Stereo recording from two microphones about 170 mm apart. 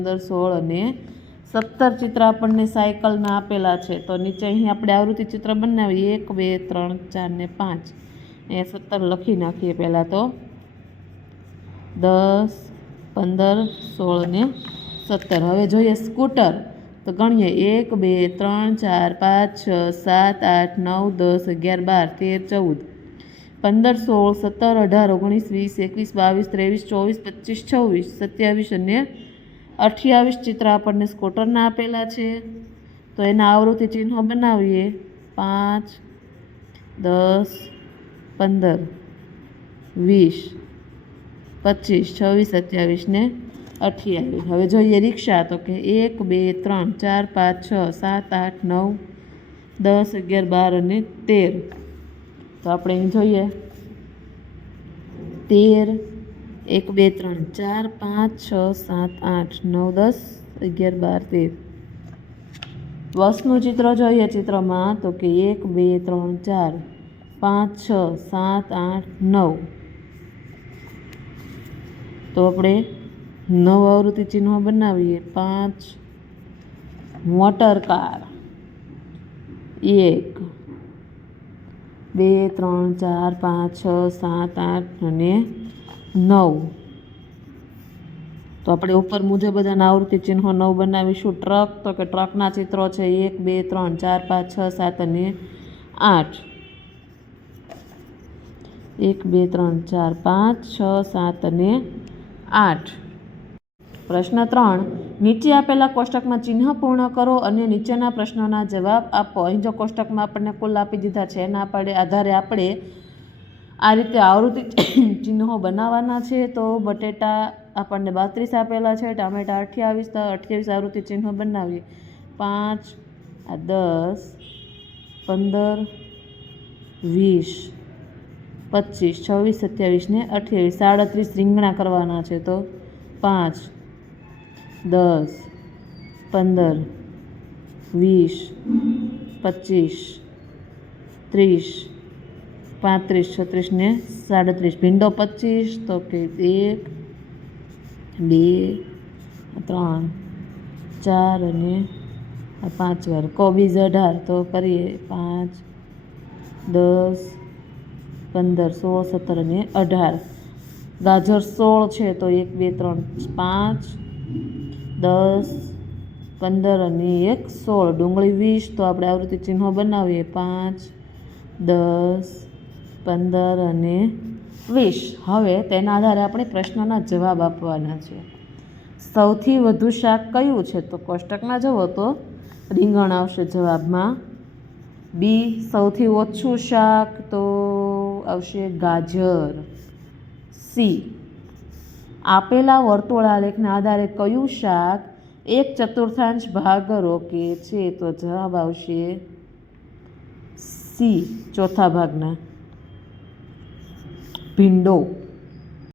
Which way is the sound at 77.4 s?
30° left (ahead or behind).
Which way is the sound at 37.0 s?
50° left (ahead or behind).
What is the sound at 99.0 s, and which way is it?
A woman's voice, 35° left (ahead or behind).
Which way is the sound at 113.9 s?
30° left (ahead or behind).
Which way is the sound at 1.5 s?
15° left (ahead or behind).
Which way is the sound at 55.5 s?
40° left (ahead or behind).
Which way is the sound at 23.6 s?
40° left (ahead or behind).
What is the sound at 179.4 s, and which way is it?
A woman's voice, 20° left (ahead or behind).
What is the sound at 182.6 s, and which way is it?
Speech, 20° left (ahead or behind).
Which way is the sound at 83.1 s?
20° left (ahead or behind).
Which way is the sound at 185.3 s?
15° right (ahead or behind).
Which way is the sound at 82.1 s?
20° left (ahead or behind).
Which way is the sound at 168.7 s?
30° left (ahead or behind).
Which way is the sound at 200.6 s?
15° right (ahead or behind).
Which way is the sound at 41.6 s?
50° left (ahead or behind).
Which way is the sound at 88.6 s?
40° left (ahead or behind).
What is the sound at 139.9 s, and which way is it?
Speech, 15° right (ahead or behind).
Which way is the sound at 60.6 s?
50° left (ahead or behind).